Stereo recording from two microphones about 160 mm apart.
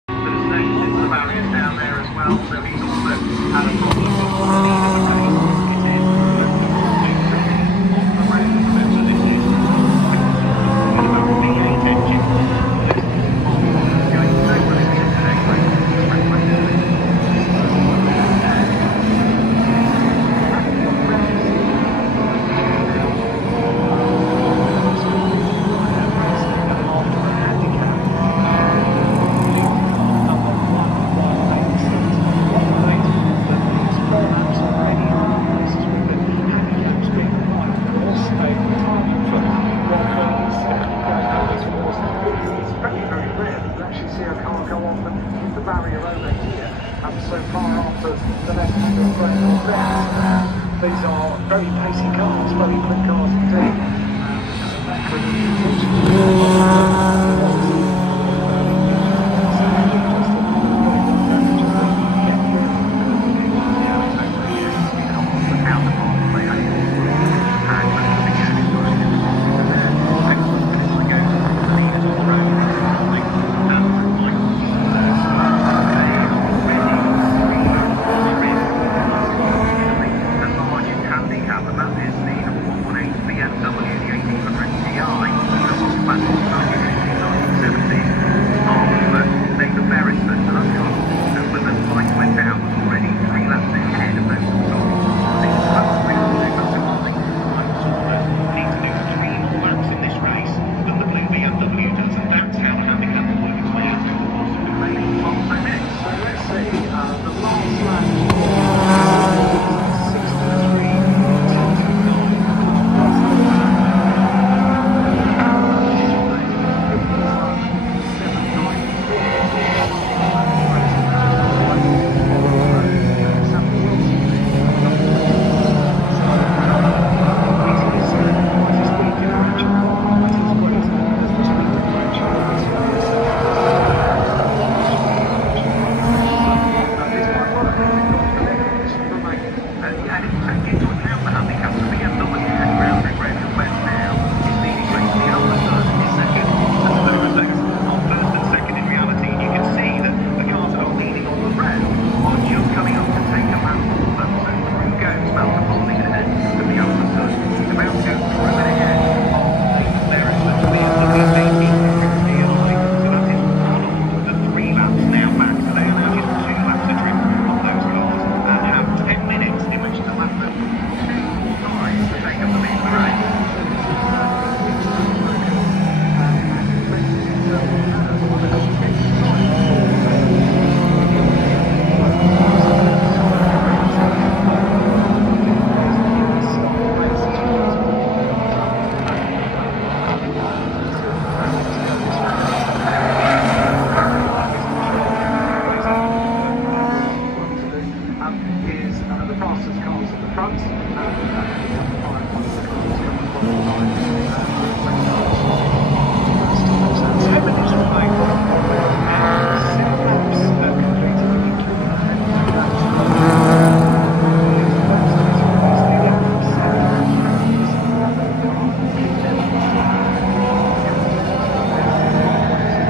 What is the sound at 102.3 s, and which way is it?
Vehicle, 45° right (ahead or behind).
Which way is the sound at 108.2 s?
5° right (ahead or behind).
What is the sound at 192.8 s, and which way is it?
Vehicle, 5° right (ahead or behind).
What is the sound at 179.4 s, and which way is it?
Vehicle, 70° right (ahead or behind).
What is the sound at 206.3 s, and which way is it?
Vehicle, 35° right (ahead or behind).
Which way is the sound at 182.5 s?
30° right (ahead or behind).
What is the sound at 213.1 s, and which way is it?
Vehicle, 5° right (ahead or behind).